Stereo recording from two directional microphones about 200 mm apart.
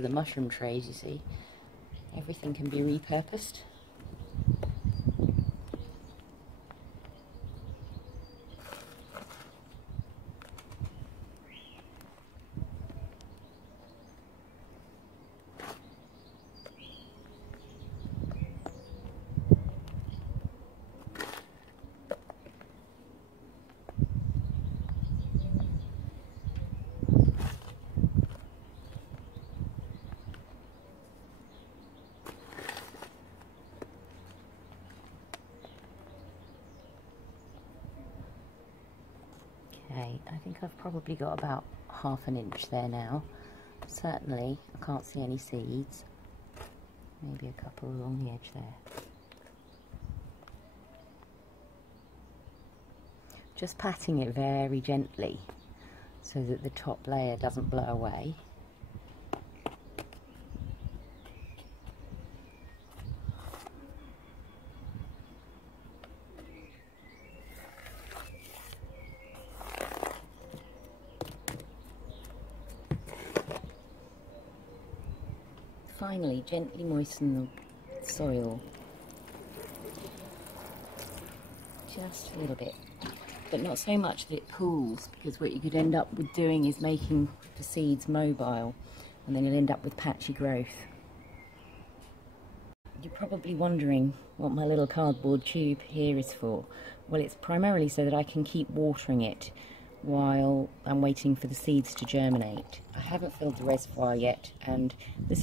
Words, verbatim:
The mushroom trays, you see, everything can be repurposed. I think I've probably got about half an inch there now. Certainly, I can't see any seeds. Maybe a couple along the edge there. Just patting it very gently so that the top layer doesn't blow away. Finally, gently moisten the soil, just a little bit, but not so much that it pools, because what you could end up with doing is making the seeds mobile, and then you'll end up with patchy growth. You're probably wondering what my little cardboard tube here is for. Well, it's primarily so that I can keep watering it while I'm waiting for the seeds to germinate. I haven't filled the reservoir yet, and the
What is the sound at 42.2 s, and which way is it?
A woman's voice, 15° left (ahead or behind).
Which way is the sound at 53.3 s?
10° left (ahead or behind).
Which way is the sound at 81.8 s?
25° left (ahead or behind).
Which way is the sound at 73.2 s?
10° left (ahead or behind).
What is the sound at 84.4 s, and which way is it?
Speech, 20° left (ahead or behind).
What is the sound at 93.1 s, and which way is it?
Speech, 35° right (ahead or behind).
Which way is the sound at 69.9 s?
25° left (ahead or behind).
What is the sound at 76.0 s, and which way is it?
Speech, 20° left (ahead or behind).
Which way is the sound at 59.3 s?
35° left (ahead or behind).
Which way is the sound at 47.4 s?
15° left (ahead or behind).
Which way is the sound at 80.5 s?
15° right (ahead or behind).